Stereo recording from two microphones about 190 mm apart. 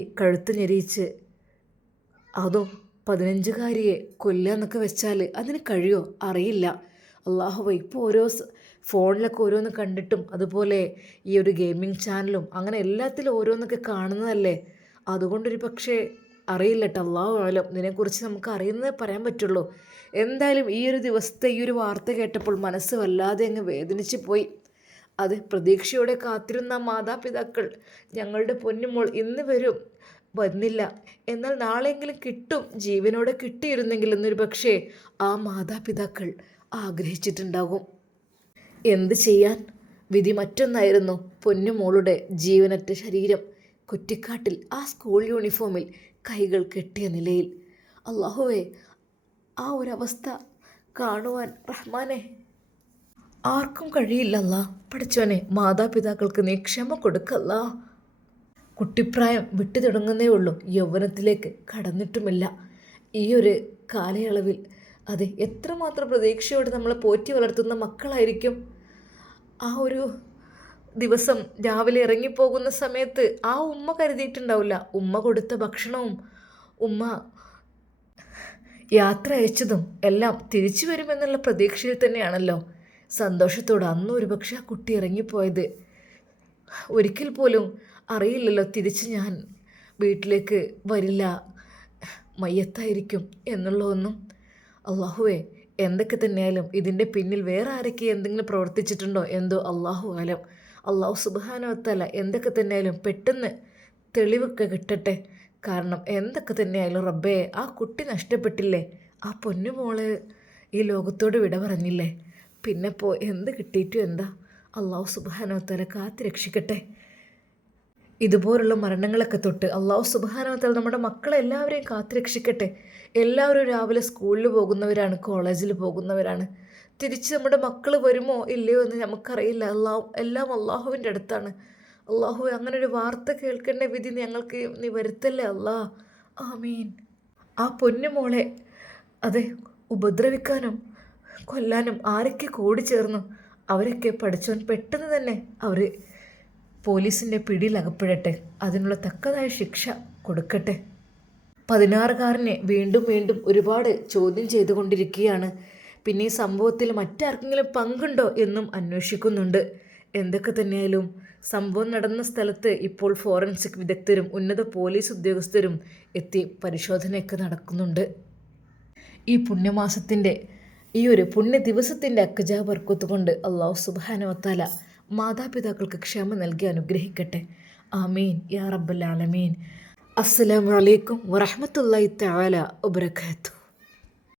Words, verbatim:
കഴുത്ത് ഞെരിയിച്ച് അതോ പതിനഞ്ചുകാരിയെ കൊല്ലുക എന്നൊക്കെ വെച്ചാൽ അതിന് കഴിയോ അറിയില്ല. അള്ളാഹുവേ, ഇപ്പോൾ ഓരോ ഫോണിലൊക്കെ ഓരോന്ന് കണ്ടിട്ടും അതുപോലെ ഈ ഒരു ഗെയിമിംഗ് ചാനലും അങ്ങനെ എല്ലാത്തിലും ഓരോന്നൊക്കെ കാണുന്നതല്ലേ. അതുകൊണ്ടൊരു പക്ഷേ അറിയില്ല കേട്ടോ, അള്ളാഹു ആലം. ഇതിനെക്കുറിച്ച് നമുക്ക് അറിയുന്നതേ പറയാൻ പറ്റുള്ളൂ. എന്തായാലും ഈ ഒരു ദിവസത്തെ ഈ ഒരു വാർത്ത കേട്ടപ്പോൾ മനസ്സ് വല്ലാതെ അങ്ങ് വേദനിച്ച് പോയി. അത് പ്രതീക്ഷയോടെ കാത്തിരുന്ന മാതാപിതാക്കൾ ഞങ്ങളുടെ പൊന്നുമോൾ ഇന്ന് വരും, വന്നില്ല, എന്നാൽ നാളെയെങ്കിലും കിട്ടും, ജീവനോടെ കിട്ടിയിരുന്നെങ്കിൽ എന്നൊരു പക്ഷേ ആ മാതാപിതാക്കൾ ആഗ്രഹിച്ചിട്ടുണ്ടാകും. എന്ത് ചെയ്യാൻ, വിധി മറ്റൊന്നായിരുന്നു. പൊന്നുമോളുടെ ജീവനറ്റ ശരീരം കുറ്റിക്കാട്ടിൽ ആ സ്കൂൾ യൂണിഫോമിൽ കൈകൾ കെട്ടിയ നിലയിൽ. അല്ലാഹുവേ, ആ ഒരവസ്ഥ കാണുവാൻ റഹ്മാനെ ആർക്കും കഴിയില്ലല്ല. പഠിച്ചോനെ, മാതാപിതാക്കൾക്ക് നീ ക്ഷമ കൊടുക്കല്ല. കുട്ടിപ്രായം വിട്ടു തുടങ്ങുന്നേ ഉള്ളൂ, യൗവനത്തിലേക്ക് കടന്നിട്ടുമില്ല. ഈ ഒരു കാലയളവിൽ അതെ എത്രമാത്രം പ്രതീക്ഷയോടെ നമ്മൾ പോറ്റി വളർത്തുന്ന മക്കളായിരിക്കും. ആ ഒരു ദിവസം രാവിലെ ഇറങ്ങിപ്പോകുന്ന സമയത്ത് ആ ഉമ്മ കരുതിയിട്ടുണ്ടാവില്ല, ഉമ്മ കൊടുത്ത ഭക്ഷണവും ഉമ്മ യാത്ര അയച്ചതും എല്ലാം തിരിച്ചു വരുമെന്നുള്ള പ്രതീക്ഷയിൽ തന്നെയാണല്ലോ സന്തോഷത്തോടെ അന്ന് ഒരു പക്ഷേ ആ കുട്ടി ഇറങ്ങിപ്പോയത്. ഒരിക്കൽ പോലും അറിയില്ലല്ലോ തിരിച്ച് ഞാൻ വീട്ടിലേക്ക് വരില്ല, മയ്യത്തായിരിക്കും എന്നുള്ളതൊന്നും. അള്ളാഹുവേ, എന്തൊക്കെ തന്നെയായാലും ഇതിൻ്റെ പിന്നിൽ വേറെ ആരൊക്കെ എന്തെങ്കിലും പ്രവർത്തിച്ചിട്ടുണ്ടോ എന്തോ അള്ളാഹു ആലം. അള്ളാഹു സുബ്ഹാനഹു വ തആല എന്തൊക്കെ തന്നെയായാലും പെട്ടെന്ന് തെളിവൊക്കെ കിട്ടട്ടെ. കാരണം എന്തൊക്കെ തന്നെയായാലും റബ്ബേ, ആ കുട്ടി നഷ്ടപ്പെട്ടില്ലേ, ആ പൊന്നുമോള് ഈ ലോകത്തോട് വിട പറഞ്ഞില്ലേ, പിന്നെ പോ എന്ത് കിട്ടിയിട്ടും എന്താ. അള്ളാഹു സുബ്ഹാനഹു വ തആല കാത്ത് രക്ഷിക്കട്ടെ. ഇതുപോലുള്ള മരണങ്ങളൊക്കെ തൊട്ട് അള്ളാഹു സുബ്ഹാനഹു വ തആല നമ്മുടെ മക്കളെ എല്ലാവരെയും കാത്ത് രക്ഷിക്കട്ടെ. എല്ലാവരും രാവിലെ സ്കൂളിൽ പോകുന്നവരാണ്, കോളേജിൽ പോകുന്നവരാണ്. തിരിച്ച് നമ്മുടെ മക്കൾ വരുമോ ഇല്ലയോ എന്ന് നമുക്കറിയില്ല. അള്ളാഹു എല്ലാം അള്ളാഹുവിൻ്റെ അടുത്താണ്. അള്ളാഹു അങ്ങനെ ഒരു വാർത്ത കേൾക്കേണ്ട വിധി ഞങ്ങൾക്ക് നീ വരുത്തല്ലേ അല്ലാ. ആമീൻ. ആ പൊന്നുമോളെ അതെ ഉപദ്രവിക്കാനും കൊല്ലാനും ആരൊക്കെ കൂടി ചേർന്നു, അവരൊക്കെ പഠിച്ചവൻ പെട്ടെന്ന് തന്നെ അവർ പോലീസിൻ്റെ പിടിയിൽ അകപ്പെടട്ടെ, അതിനുള്ള തക്കതായ ശിക്ഷ കൊടുക്കട്ടെ. പതിനാറുകാരനെ വീണ്ടും വീണ്ടും ഒരുപാട് ചോദ്യം ചെയ്തുകൊണ്ടിരിക്കുകയാണ്. പിന്നെ ഈ സംഭവത്തിൽ മറ്റാർക്കെങ്കിലും പങ്കുണ്ടോ എന്നും അന്വേഷിക്കുന്നുണ്ട്. എന്തൊക്കെ തന്നെയായാലും സംഭവം നടന്ന സ്ഥലത്ത് ഇപ്പോൾ ഫോറൻസിക് വിദഗ്ധരും ഉന്നത പോലീസ് ഉദ്യോഗസ്ഥരും എത്തി പരിശോധനയൊക്കെ നടക്കുന്നുണ്ട്. ഈ പുണ്യമാസത്തിൻ്റെ ഈ ഒരു പുണ്യ ദിവസത്തിൻ്റെ അക്കജാ ബർക്കത്ത് കൊണ്ട് അല്ലാഹു സുബ്ഹാനഹു വ തആല മാതാപിതാക്കൾക്ക് ക്ഷമ നൽകി അനുഗ്രഹിക്കട്ടെ. ആമീൻ യാ റബ്ബൽ ആലമീൻ. അസ്സലാമു അലൈക്കും വറഹ്മത്തുള്ളാഹി തആല വബറകാതുഹു.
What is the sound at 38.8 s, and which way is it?
A woman's voice, 10° right (ahead or behind).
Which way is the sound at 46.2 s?
Centre (ahead or behind).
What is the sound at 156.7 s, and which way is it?
Speech, 25° left (ahead or behind).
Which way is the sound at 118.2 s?
10° right (ahead or behind).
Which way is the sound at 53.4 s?
10° right (ahead or behind).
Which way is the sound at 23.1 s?
Centre (ahead or behind).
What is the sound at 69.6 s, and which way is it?
A woman's voice, 10° left (ahead or behind).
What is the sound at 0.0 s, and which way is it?
A woman's voice, 10° right (ahead or behind).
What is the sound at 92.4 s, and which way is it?
A woman's voice, 5° right (ahead or behind).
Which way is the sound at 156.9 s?
10° left (ahead or behind).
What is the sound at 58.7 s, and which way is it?
A woman's voice, centre (ahead or behind).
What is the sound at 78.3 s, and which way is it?
A woman's voice, 10° right (ahead or behind).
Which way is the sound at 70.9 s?
10° right (ahead or behind).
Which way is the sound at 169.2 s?
5° right (ahead or behind).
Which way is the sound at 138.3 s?
10° right (ahead or behind).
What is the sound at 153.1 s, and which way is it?
A woman's voice, 25° left (ahead or behind).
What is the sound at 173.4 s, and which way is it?
Speech, 30° left (ahead or behind).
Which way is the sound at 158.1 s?
15° right (ahead or behind).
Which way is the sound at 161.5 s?
10° right (ahead or behind).